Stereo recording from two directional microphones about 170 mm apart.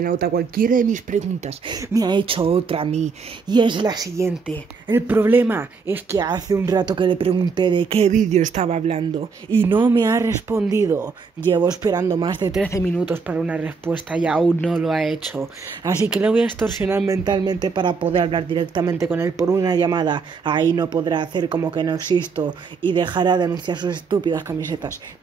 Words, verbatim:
Cualquiera de mis preguntas me ha hecho otra a mí, y es la siguiente. El problema es que hace un rato que le pregunté de qué vídeo estaba hablando y no me ha respondido. Llevo esperando más de trece minutos para una respuesta y aún no lo ha hecho. Así que le voy a extorsionar mentalmente para poder hablar directamente con él por una llamada. Ahí no podrá hacer como que no existo y dejará de anunciar sus estúpidas camisetas.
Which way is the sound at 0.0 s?
60° right (ahead or behind).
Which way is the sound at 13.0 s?
10° right (ahead or behind).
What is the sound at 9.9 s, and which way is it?
Speech, 20° right (ahead or behind).